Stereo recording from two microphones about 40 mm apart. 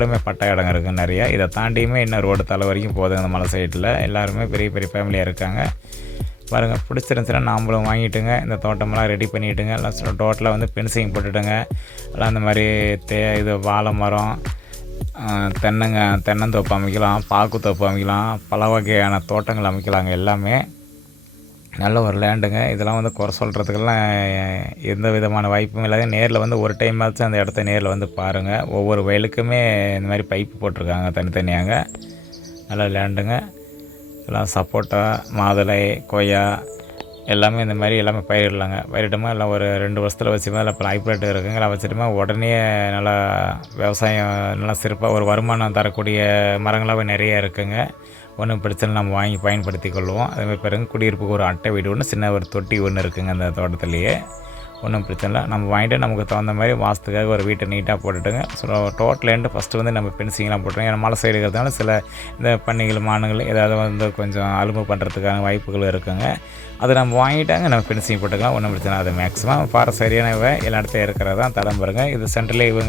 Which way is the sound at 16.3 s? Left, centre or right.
Left.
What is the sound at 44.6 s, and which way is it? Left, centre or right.
A man's voice, left.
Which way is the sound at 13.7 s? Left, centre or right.
Left.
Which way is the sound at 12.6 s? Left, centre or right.
Left.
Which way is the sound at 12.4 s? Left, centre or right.
Left.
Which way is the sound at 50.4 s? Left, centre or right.
Left.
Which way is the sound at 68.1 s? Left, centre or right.
Left.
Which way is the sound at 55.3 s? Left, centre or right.
Left.